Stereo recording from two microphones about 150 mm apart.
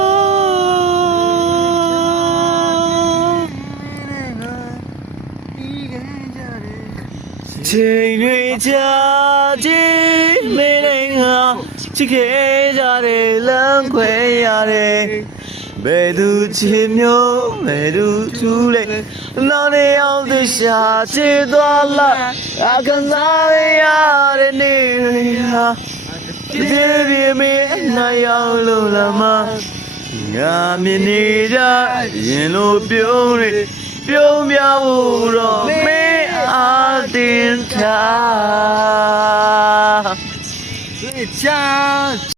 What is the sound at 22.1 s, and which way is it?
Music, 25° left (ahead or behind).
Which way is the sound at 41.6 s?
Centre (ahead or behind).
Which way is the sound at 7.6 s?
70° right (ahead or behind).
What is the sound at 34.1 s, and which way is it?
Speech, 5° right (ahead or behind).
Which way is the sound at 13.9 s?
20° right (ahead or behind).